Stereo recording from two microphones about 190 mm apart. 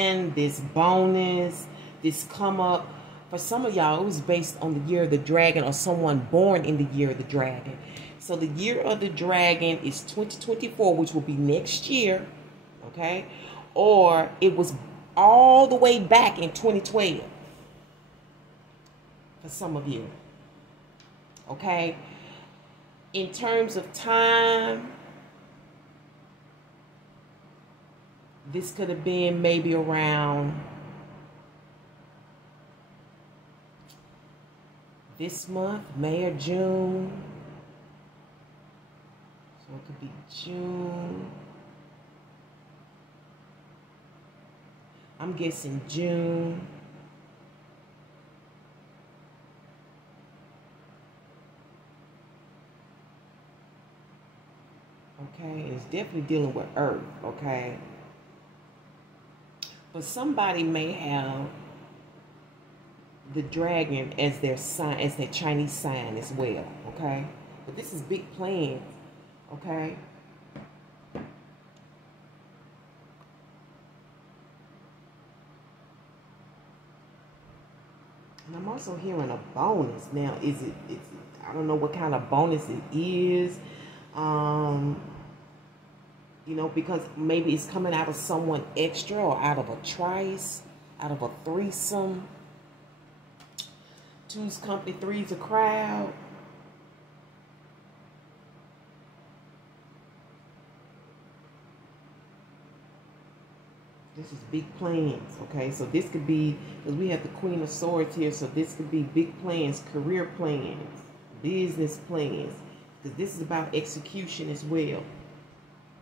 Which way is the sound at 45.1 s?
30° right (ahead or behind).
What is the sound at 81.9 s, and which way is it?
A woman's voice, 25° right (ahead or behind).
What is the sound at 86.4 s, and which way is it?
A woman's voice, 25° right (ahead or behind).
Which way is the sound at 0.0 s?
20° right (ahead or behind).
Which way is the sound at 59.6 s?
25° right (ahead or behind).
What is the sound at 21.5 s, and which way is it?
Speech, 30° right (ahead or behind).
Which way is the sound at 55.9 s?
30° right (ahead or behind).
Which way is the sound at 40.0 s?
30° right (ahead or behind).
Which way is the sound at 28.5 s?
25° right (ahead or behind).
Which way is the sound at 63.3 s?
30° right (ahead or behind).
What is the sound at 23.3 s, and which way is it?
A woman's voice, 25° right (ahead or behind).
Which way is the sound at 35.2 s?
30° right (ahead or behind).